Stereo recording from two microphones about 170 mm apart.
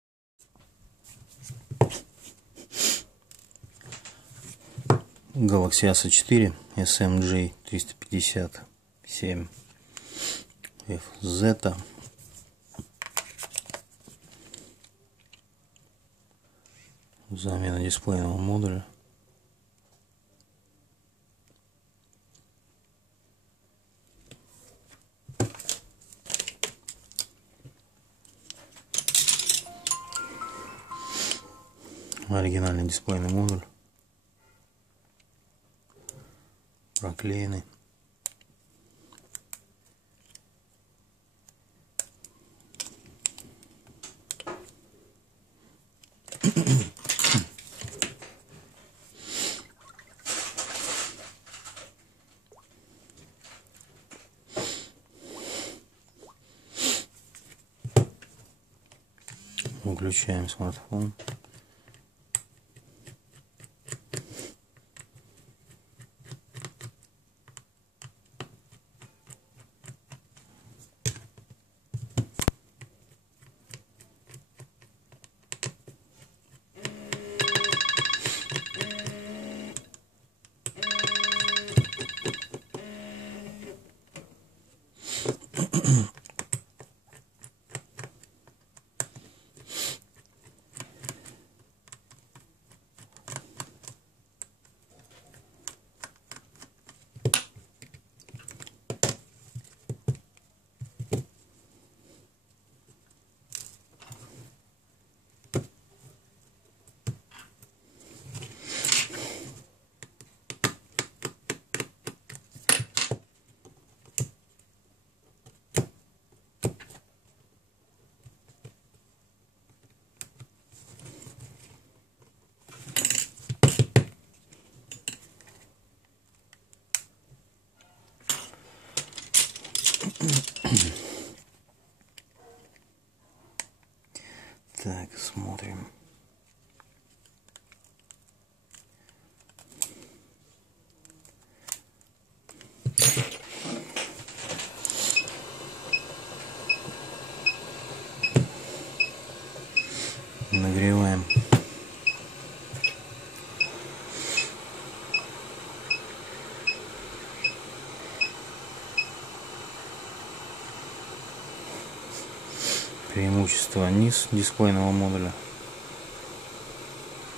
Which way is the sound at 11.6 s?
25° right (ahead or behind).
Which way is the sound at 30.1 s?
15° right (ahead or behind).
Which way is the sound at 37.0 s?
25° right (ahead or behind).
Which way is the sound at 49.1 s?
30° right (ahead or behind).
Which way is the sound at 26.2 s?
45° right (ahead or behind).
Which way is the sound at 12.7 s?
20° right (ahead or behind).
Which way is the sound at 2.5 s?
45° right (ahead or behind).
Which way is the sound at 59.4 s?
25° right (ahead or behind).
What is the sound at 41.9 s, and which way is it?
Typing, 15° right (ahead or behind).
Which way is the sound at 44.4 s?
5° right (ahead or behind).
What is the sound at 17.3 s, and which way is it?
Speech, 35° right (ahead or behind).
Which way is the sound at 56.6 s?
30° right (ahead or behind).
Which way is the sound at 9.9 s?
25° right (ahead or behind).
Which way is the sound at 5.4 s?
25° right (ahead or behind).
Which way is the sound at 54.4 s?
25° right (ahead or behind).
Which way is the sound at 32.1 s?
20° right (ahead or behind).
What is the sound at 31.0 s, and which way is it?
Music, 25° right (ahead or behind).